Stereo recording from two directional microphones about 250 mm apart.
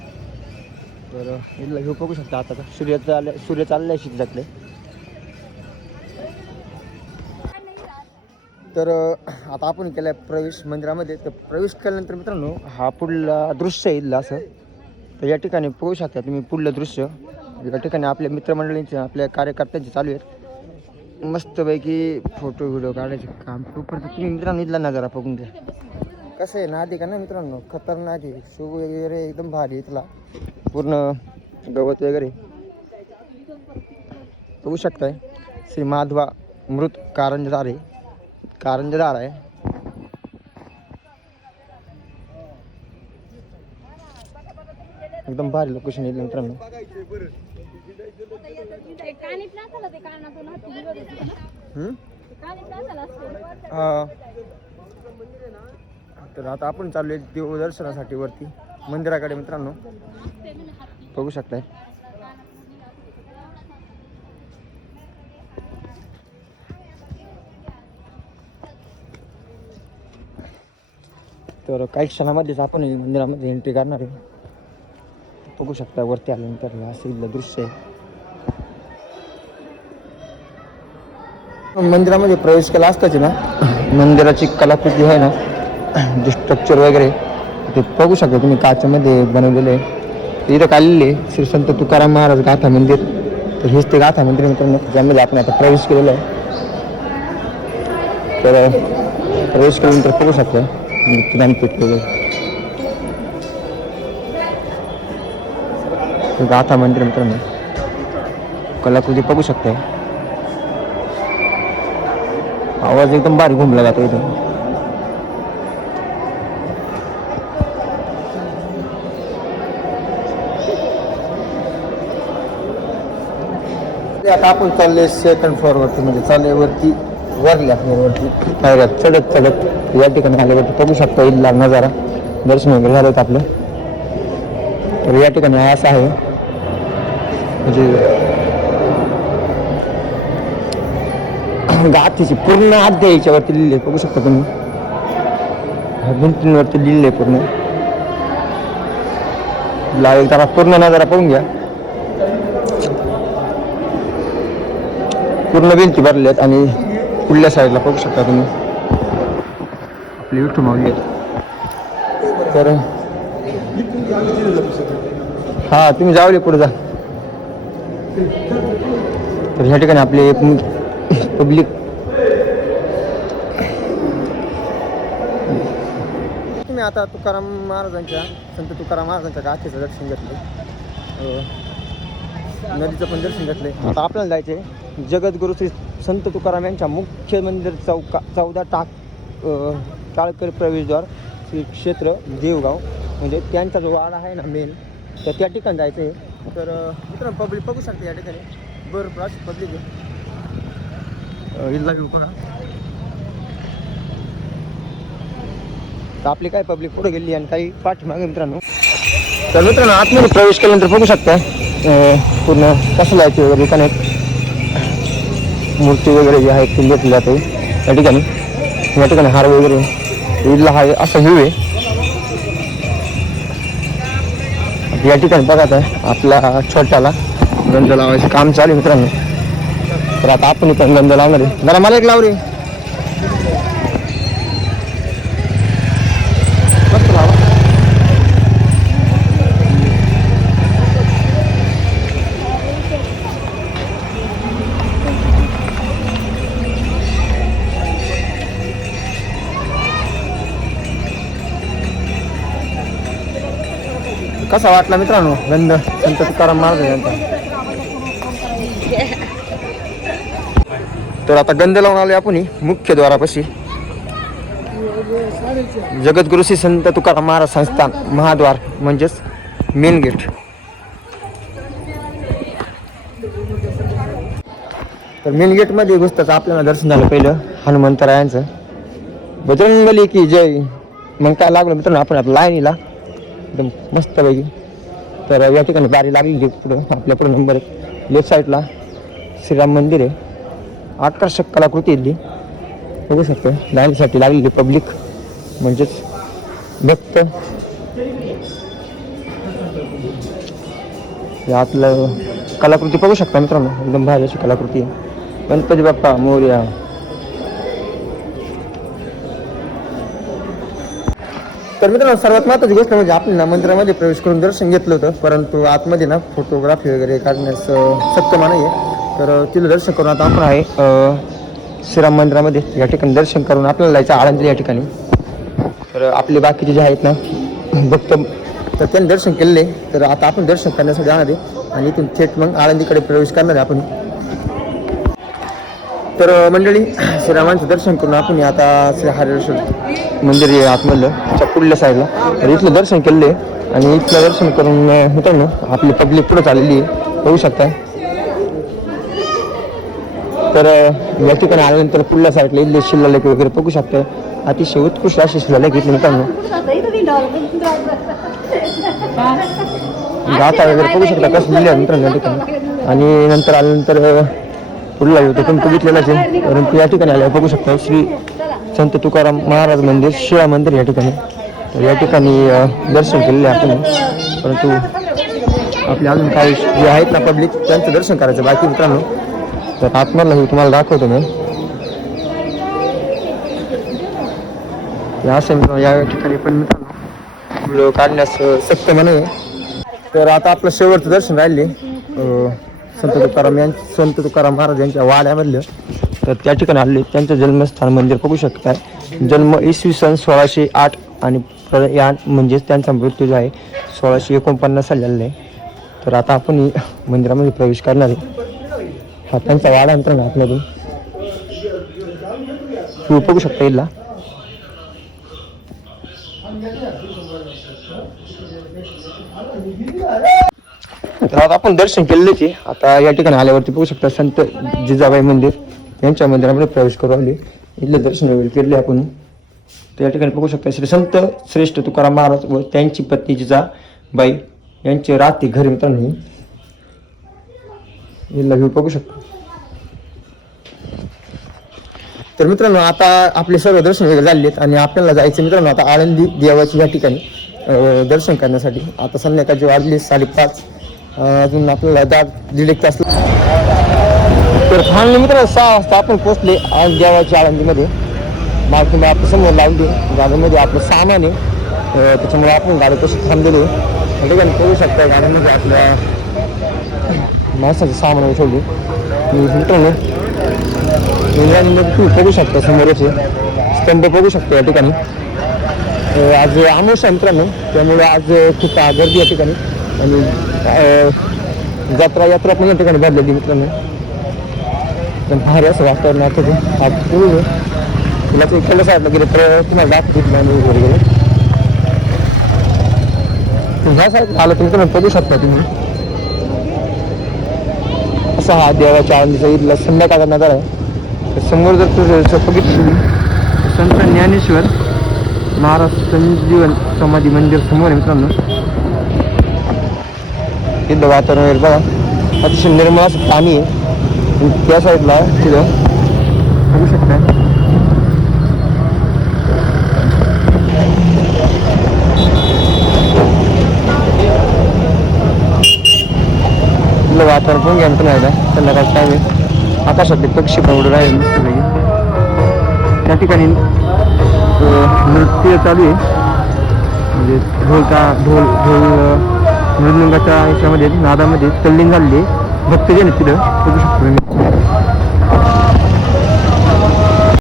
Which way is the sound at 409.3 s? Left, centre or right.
Left.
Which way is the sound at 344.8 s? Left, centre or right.
Left.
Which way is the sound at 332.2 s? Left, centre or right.
Left.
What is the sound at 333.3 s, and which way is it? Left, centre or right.
A man's voice, left.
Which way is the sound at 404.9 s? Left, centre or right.
Centre.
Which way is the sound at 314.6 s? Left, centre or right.
Left.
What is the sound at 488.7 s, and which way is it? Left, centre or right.
A man's voice, left.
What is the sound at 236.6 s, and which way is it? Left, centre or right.
Vehicle, centre.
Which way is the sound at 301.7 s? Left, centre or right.
Centre.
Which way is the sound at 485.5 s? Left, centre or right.
Left.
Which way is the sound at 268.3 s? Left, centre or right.
Centre.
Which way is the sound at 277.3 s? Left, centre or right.
Centre.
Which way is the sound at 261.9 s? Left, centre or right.
Centre.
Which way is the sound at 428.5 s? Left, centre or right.
Centre.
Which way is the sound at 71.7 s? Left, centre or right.
Left.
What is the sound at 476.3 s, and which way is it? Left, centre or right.
A man's voice, left.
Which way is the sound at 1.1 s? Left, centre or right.
Centre.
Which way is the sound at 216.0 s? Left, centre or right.
Centre.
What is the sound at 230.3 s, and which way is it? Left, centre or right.
A man's voice, left.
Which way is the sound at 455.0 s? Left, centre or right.
Centre.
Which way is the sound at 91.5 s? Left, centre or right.
Centre.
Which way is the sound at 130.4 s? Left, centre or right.
Left.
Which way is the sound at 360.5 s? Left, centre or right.
Centre.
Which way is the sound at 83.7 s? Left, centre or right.
Centre.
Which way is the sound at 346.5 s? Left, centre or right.
Centre.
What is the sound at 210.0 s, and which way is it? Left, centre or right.
Speech, centre.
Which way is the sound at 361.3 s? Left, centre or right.
Centre.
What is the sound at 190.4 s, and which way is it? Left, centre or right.
Speech, centre.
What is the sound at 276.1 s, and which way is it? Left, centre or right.
Speech, left.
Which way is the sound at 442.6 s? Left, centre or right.
Left.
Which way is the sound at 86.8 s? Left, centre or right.
Centre.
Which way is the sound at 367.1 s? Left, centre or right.
Centre.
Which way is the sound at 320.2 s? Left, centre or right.
Centre.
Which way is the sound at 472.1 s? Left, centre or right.
Left.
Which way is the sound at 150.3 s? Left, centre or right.
Centre.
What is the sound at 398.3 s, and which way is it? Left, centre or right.
A man's voice, centre.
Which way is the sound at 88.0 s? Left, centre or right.
Centre.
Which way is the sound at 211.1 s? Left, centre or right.
Centre.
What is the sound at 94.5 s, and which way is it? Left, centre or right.
A man's voice, centre.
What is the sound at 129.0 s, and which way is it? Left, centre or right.
A man's voice, left.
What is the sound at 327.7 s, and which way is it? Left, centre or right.
A man's voice, centre.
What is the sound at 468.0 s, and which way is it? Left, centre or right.
Speech, left.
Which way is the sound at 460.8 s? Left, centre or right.
Left.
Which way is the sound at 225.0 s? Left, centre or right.
Centre.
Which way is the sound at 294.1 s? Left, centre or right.
Left.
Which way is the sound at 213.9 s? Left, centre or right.
Centre.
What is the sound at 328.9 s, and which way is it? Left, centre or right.
A man's voice, left.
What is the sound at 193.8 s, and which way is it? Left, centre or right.
Speech, left.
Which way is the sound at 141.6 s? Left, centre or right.
Left.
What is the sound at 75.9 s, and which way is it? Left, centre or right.
A man's voice, left.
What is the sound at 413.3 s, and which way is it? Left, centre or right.
Speech, centre.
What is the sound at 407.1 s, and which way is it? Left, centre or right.
A man's voice, left.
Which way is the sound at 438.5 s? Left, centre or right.
Centre.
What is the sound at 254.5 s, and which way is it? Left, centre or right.
Speech, centre.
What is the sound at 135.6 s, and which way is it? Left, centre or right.
A man's voice, left.